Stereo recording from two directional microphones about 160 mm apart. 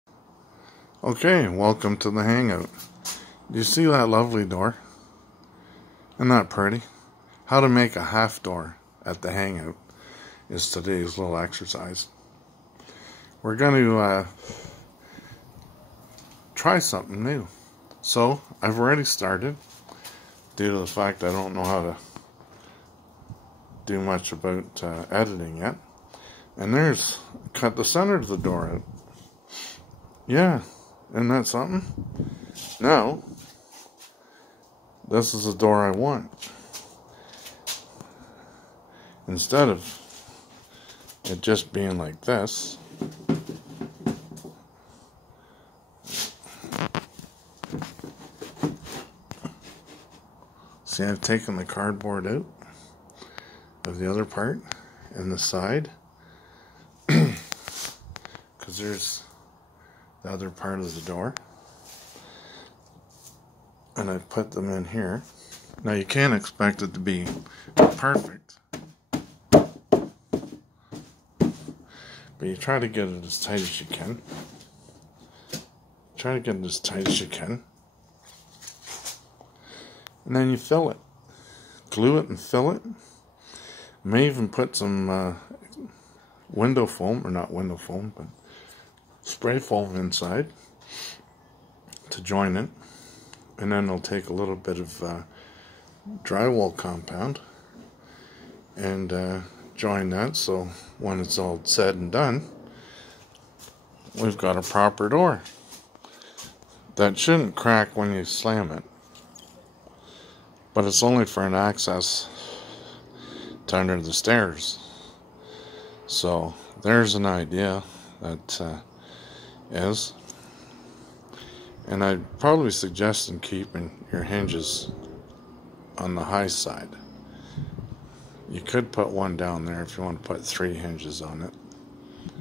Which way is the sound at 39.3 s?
10° left (ahead or behind).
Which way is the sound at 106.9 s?
5° left (ahead or behind).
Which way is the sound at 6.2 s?
15° left (ahead or behind).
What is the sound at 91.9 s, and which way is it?
Speech, 15° left (ahead or behind).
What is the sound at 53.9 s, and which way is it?
Speech, 10° left (ahead or behind).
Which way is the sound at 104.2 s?
5° left (ahead or behind).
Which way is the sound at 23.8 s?
10° left (ahead or behind).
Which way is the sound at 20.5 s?
10° left (ahead or behind).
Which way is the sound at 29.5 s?
5° left (ahead or behind).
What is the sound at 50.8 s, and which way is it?
Speech, 15° left (ahead or behind).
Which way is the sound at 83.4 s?
15° left (ahead or behind).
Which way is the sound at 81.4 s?
15° left (ahead or behind).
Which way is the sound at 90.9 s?
10° left (ahead or behind).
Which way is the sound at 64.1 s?
20° right (ahead or behind).